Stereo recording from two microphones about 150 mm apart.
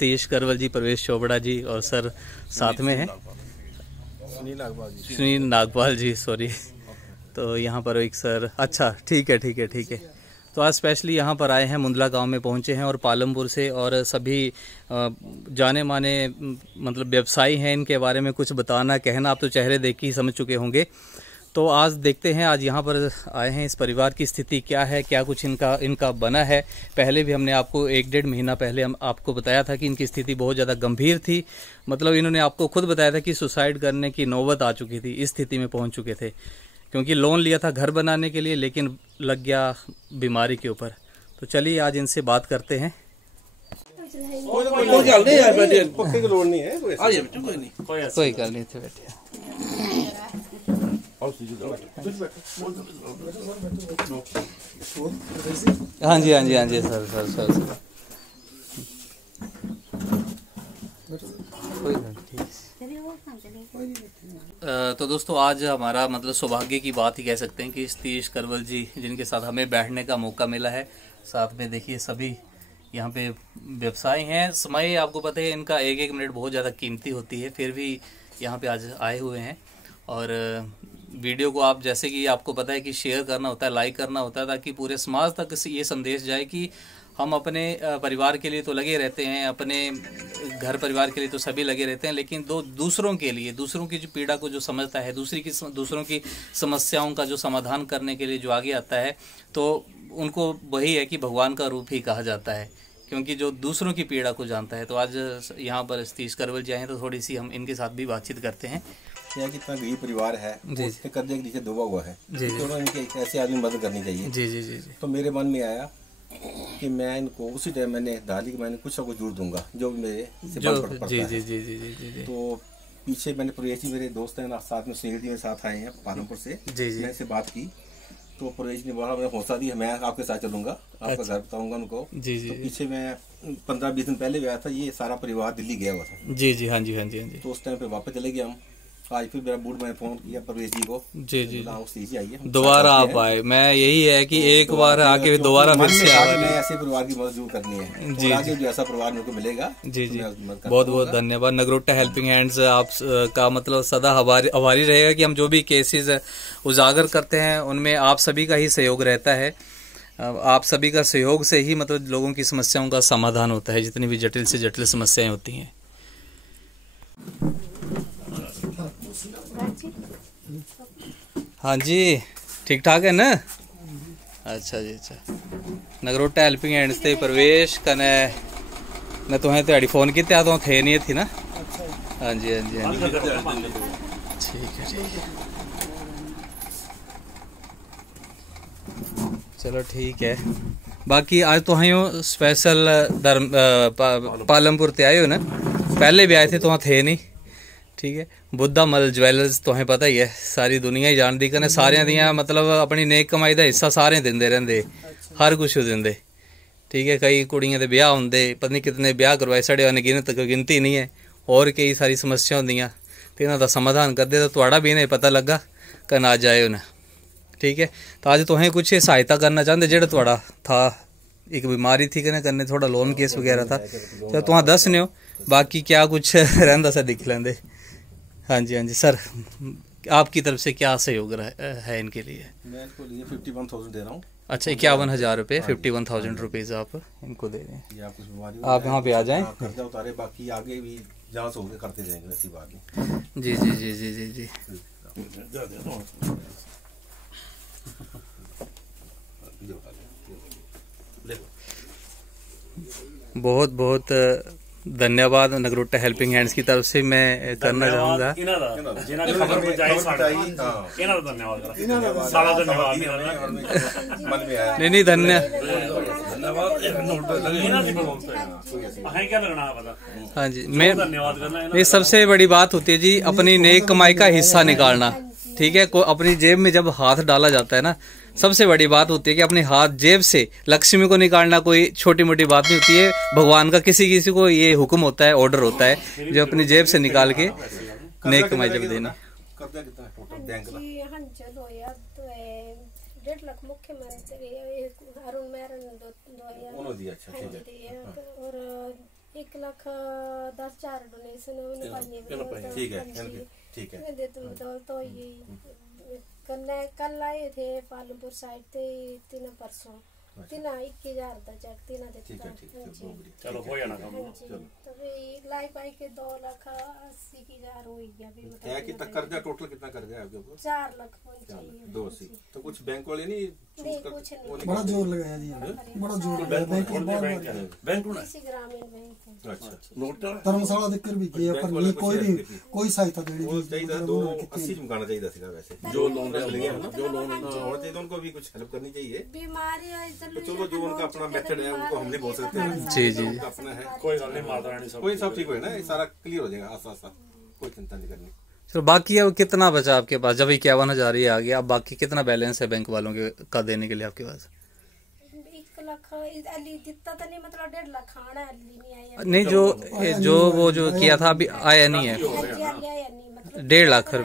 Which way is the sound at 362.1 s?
Centre (ahead or behind).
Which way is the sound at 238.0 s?
10° right (ahead or behind).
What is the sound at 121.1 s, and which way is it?
A man's voice, 25° left (ahead or behind).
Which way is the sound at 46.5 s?
45° left (ahead or behind).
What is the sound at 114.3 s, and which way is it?
A man's voice, 25° left (ahead or behind).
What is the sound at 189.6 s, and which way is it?
A man's voice, 20° left (ahead or behind).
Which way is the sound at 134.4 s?
40° left (ahead or behind).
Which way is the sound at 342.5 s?
20° left (ahead or behind).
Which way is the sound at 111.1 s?
Centre (ahead or behind).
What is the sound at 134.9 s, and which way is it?
Speech, 5° left (ahead or behind).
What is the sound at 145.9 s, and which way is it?
Speech, centre (ahead or behind).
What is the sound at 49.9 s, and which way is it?
Dog, 45° right (ahead or behind).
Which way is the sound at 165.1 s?
40° left (ahead or behind).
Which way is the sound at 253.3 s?
15° left (ahead or behind).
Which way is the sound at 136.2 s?
50° left (ahead or behind).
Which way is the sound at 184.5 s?
25° left (ahead or behind).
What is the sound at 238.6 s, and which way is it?
Speech, 25° left (ahead or behind).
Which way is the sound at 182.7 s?
20° left (ahead or behind).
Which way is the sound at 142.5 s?
45° left (ahead or behind).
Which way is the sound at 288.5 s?
10° left (ahead or behind).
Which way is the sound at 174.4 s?
Centre (ahead or behind).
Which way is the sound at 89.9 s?
20° left (ahead or behind).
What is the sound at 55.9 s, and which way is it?
A man's voice, 10° right (ahead or behind).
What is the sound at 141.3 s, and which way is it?
A man's voice, 45° left (ahead or behind).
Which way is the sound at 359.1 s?
15° left (ahead or behind).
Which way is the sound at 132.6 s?
Centre (ahead or behind).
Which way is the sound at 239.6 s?
Centre (ahead or behind).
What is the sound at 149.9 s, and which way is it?
A man's voice, 55° left (ahead or behind).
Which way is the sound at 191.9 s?
5° left (ahead or behind).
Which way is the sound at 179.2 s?
Centre (ahead or behind).